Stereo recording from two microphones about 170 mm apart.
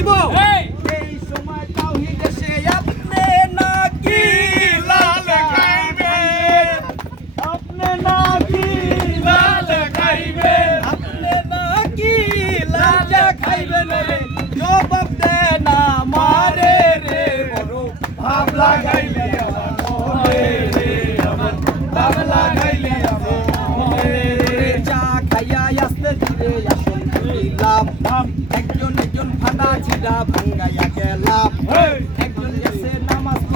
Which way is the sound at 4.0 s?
50° left (ahead or behind).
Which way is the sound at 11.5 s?
30° left (ahead or behind).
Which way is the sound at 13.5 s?
30° left (ahead or behind).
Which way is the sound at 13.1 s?
40° left (ahead or behind).